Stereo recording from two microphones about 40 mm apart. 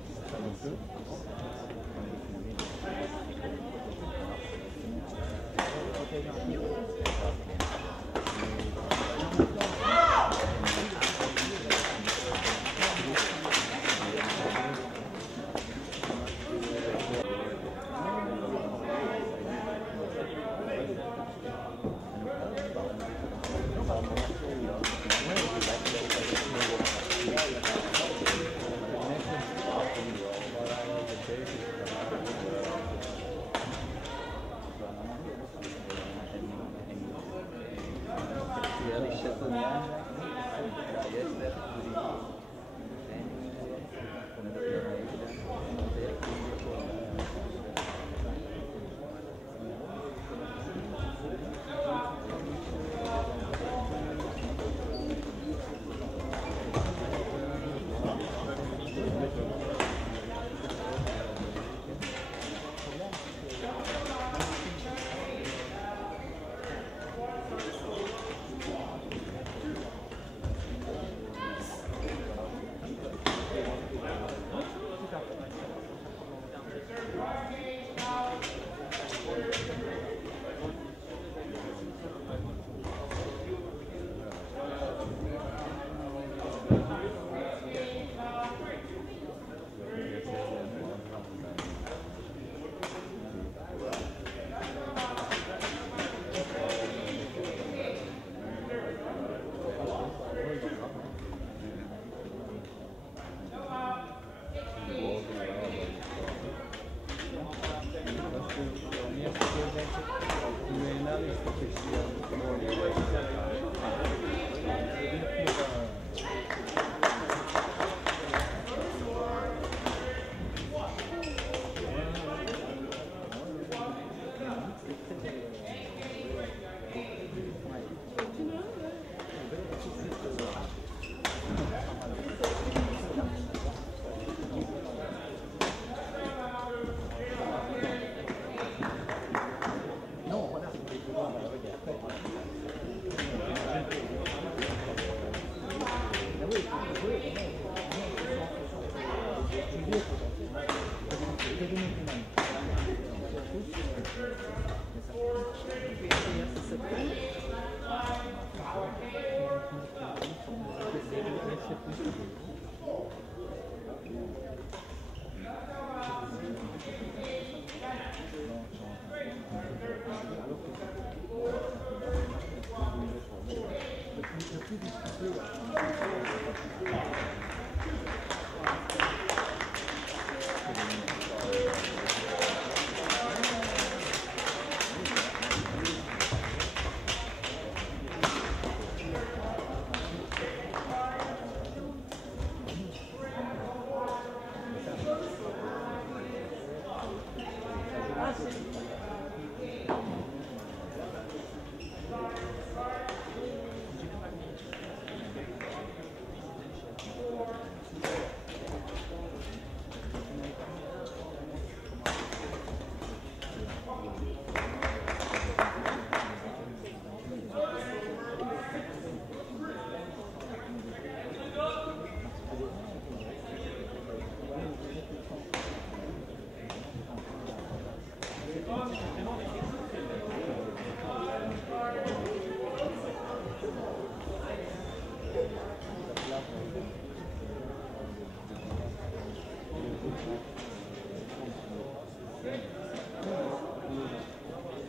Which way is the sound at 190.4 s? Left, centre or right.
Centre.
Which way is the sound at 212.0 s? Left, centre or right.
Centre.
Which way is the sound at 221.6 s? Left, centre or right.
Centre.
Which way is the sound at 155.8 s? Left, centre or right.
Centre.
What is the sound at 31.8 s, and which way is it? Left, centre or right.
Music, centre.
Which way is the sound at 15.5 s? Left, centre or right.
Centre.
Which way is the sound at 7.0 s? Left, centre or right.
Centre.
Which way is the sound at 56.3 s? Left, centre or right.
Centre.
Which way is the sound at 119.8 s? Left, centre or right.
Centre.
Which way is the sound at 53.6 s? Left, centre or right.
Centre.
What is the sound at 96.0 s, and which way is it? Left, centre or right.
Music, centre.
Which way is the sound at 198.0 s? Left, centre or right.
Centre.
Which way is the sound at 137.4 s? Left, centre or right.
Centre.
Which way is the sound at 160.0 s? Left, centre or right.
Centre.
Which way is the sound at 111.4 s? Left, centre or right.
Centre.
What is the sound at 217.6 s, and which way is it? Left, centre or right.
Clip-clop, centre.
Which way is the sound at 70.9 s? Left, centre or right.
Centre.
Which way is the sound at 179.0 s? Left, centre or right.
Right.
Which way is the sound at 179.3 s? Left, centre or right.
Centre.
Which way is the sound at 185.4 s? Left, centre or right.
Centre.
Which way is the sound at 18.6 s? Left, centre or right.
Centre.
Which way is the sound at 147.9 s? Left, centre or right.
Centre.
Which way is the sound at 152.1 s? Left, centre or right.
Centre.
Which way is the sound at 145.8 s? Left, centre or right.
Centre.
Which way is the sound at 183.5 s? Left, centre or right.
Centre.